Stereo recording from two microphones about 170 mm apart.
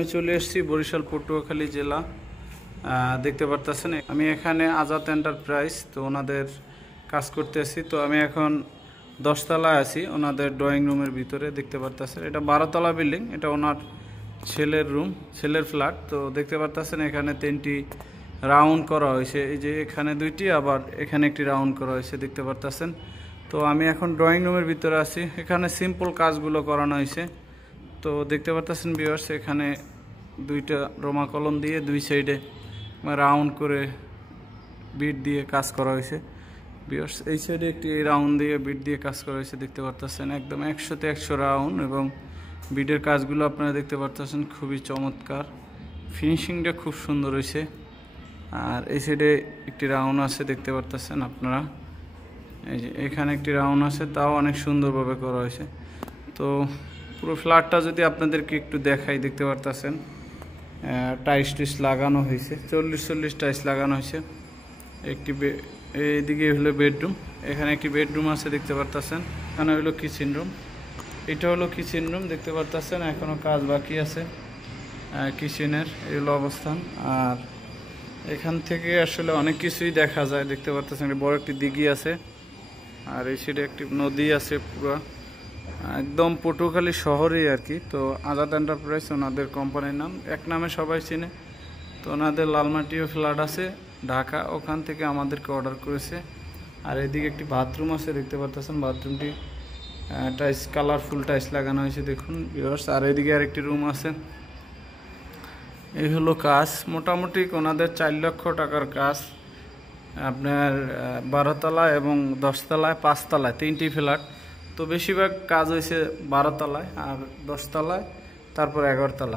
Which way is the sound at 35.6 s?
15° right (ahead or behind).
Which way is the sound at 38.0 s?
Centre (ahead or behind).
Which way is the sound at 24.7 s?
5° right (ahead or behind).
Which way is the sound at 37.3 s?
30° right (ahead or behind).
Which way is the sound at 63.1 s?
5° left (ahead or behind).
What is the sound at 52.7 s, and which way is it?
Speech, centre (ahead or behind).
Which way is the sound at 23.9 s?
15° right (ahead or behind).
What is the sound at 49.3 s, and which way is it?
Speech, centre (ahead or behind).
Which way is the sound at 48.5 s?
15° right (ahead or behind).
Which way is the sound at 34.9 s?
5° right (ahead or behind).